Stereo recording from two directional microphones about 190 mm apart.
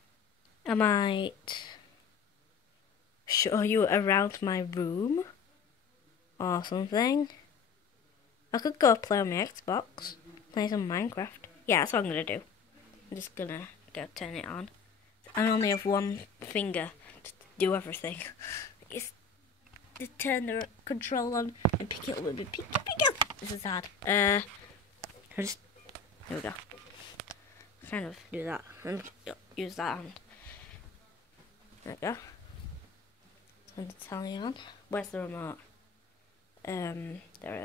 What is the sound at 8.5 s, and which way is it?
Speech, 20° left (ahead or behind).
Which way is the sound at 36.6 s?
15° left (ahead or behind).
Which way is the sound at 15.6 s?
20° left (ahead or behind).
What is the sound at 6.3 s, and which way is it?
Speech, 15° left (ahead or behind).